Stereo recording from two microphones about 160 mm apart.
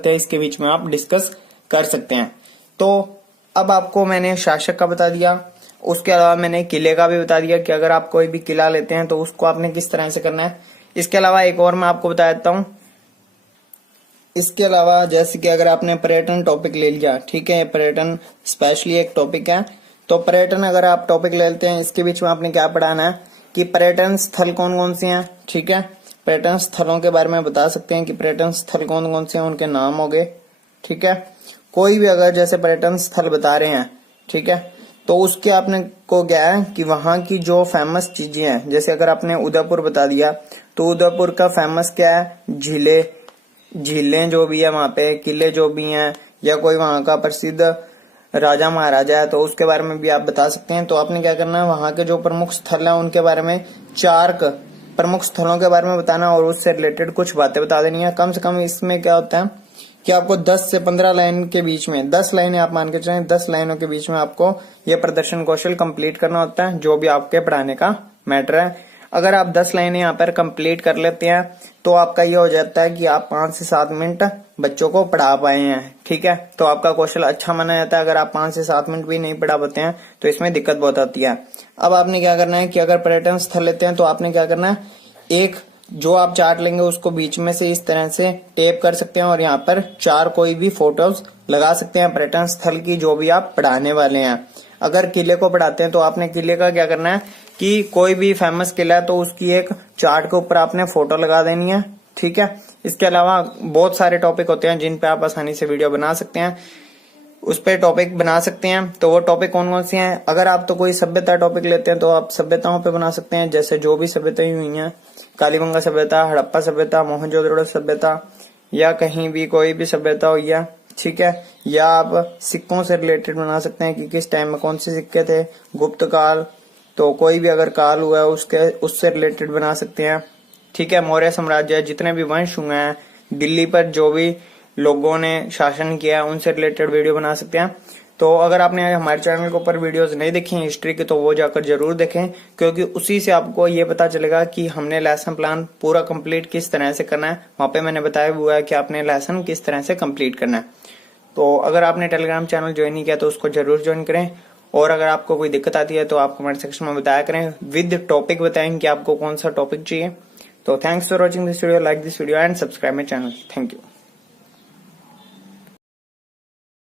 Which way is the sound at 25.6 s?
30° right (ahead or behind).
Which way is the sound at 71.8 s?
15° right (ahead or behind).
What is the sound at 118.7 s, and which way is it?
Speech, 10° right (ahead or behind).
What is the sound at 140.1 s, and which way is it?
Speech, centre (ahead or behind).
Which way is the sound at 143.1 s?
Centre (ahead or behind).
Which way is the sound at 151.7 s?
5° right (ahead or behind).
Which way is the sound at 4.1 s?
Centre (ahead or behind).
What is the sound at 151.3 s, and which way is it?
Speech, 25° right (ahead or behind).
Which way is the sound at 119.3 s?
10° right (ahead or behind).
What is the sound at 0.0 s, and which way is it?
Speech, 30° right (ahead or behind).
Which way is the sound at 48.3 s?
15° right (ahead or behind).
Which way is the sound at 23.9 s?
20° right (ahead or behind).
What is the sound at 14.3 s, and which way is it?
Speech, 30° right (ahead or behind).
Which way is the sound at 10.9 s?
Centre (ahead or behind).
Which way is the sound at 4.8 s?
20° right (ahead or behind).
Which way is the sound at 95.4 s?
20° right (ahead or behind).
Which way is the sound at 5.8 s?
15° right (ahead or behind).